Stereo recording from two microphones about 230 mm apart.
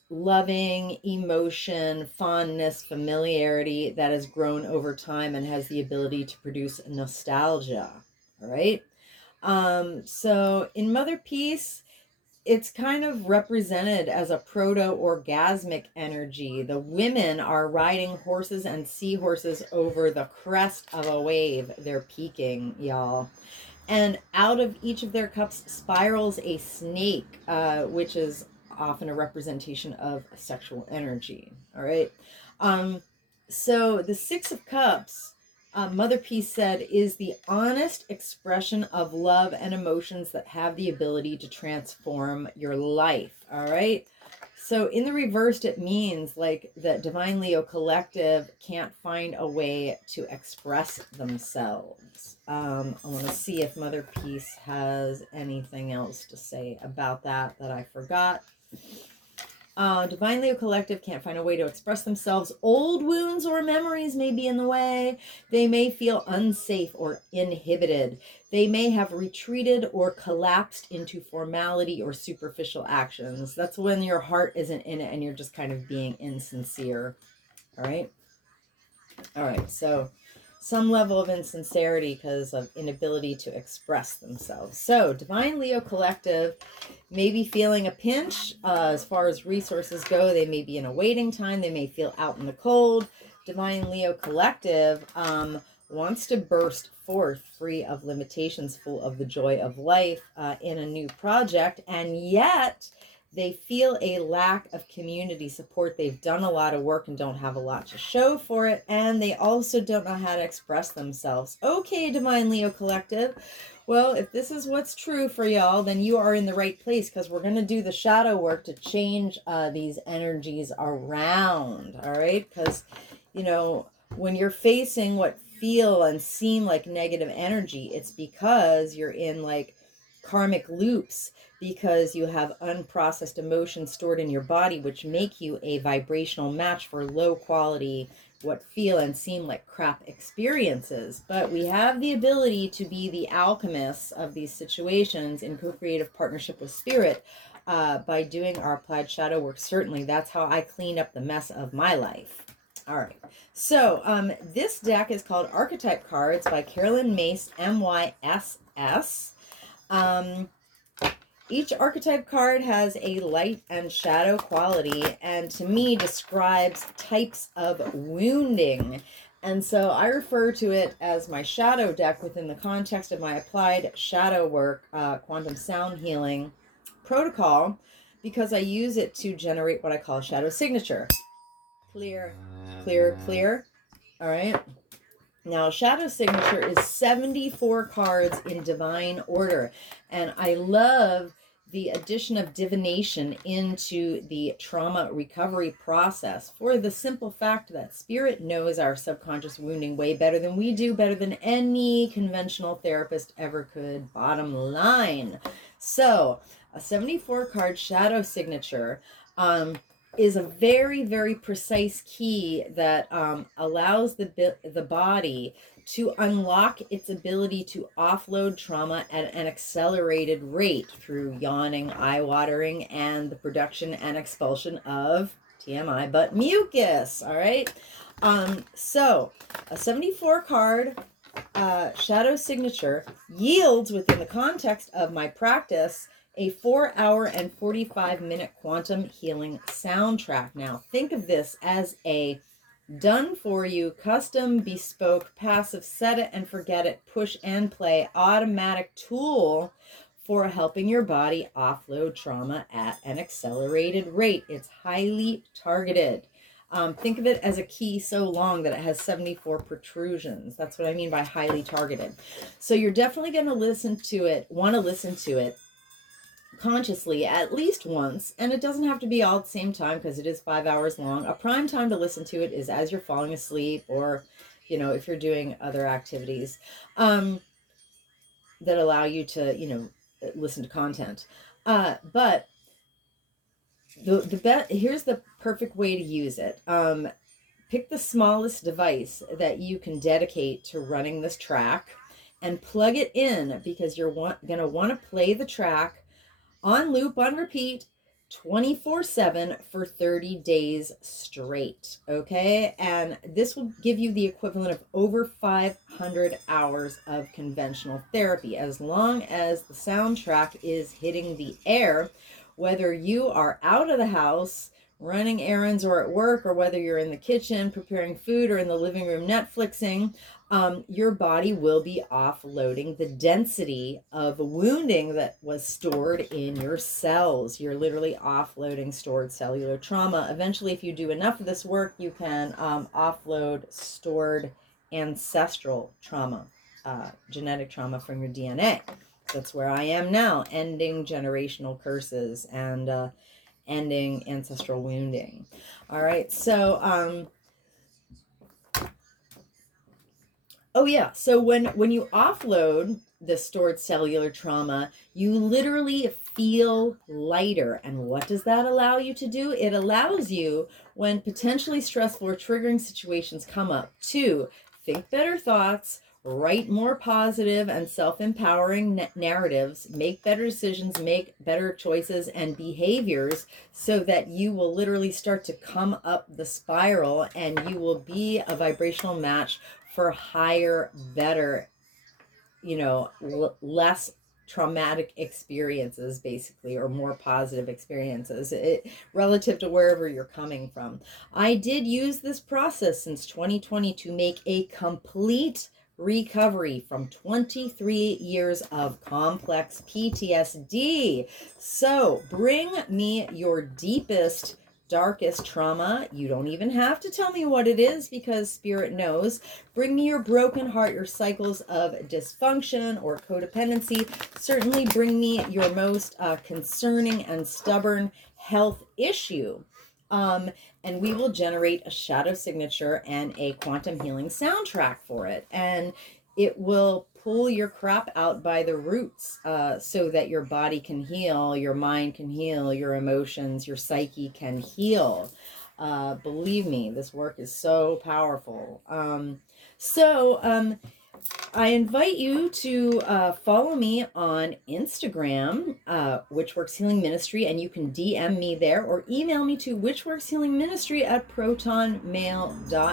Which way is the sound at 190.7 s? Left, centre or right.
Left.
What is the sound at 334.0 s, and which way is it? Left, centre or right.
Speech, left.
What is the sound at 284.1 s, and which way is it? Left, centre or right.
Speech, left.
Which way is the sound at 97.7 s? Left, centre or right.
Left.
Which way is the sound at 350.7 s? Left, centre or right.
Left.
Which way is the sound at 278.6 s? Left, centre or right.
Left.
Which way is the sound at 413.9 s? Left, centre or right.
Centre.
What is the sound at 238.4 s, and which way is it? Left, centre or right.
Speech, left.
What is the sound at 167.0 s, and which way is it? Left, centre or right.
Speech, left.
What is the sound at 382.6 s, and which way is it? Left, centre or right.
Speech, left.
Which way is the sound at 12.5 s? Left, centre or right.
Left.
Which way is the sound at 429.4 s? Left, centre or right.
Left.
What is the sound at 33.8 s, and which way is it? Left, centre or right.
Speech, left.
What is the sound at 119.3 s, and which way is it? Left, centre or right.
Speech, left.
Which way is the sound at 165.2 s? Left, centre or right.
Left.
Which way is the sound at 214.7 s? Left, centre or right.
Left.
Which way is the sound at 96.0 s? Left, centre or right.
Left.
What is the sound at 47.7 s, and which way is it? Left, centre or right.
Speech, left.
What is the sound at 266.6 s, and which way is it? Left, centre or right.
Speech, left.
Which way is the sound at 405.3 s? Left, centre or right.
Left.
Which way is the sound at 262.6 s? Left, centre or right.
Left.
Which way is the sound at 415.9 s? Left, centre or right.
Left.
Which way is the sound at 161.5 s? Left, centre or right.
Left.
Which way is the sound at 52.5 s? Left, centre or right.
Left.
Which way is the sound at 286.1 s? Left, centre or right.
Left.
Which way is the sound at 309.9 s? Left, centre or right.
Left.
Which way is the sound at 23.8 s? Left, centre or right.
Left.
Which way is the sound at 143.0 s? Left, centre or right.
Left.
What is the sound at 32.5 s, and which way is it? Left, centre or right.
Speech, left.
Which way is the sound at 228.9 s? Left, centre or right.
Left.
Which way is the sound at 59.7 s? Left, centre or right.
Left.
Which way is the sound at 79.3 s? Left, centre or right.
Left.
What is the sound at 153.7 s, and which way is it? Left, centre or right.
Speech, left.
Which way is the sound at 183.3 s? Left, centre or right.
Left.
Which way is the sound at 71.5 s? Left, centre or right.
Left.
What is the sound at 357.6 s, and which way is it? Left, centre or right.
Speech, left.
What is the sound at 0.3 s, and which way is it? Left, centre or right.
Speech, left.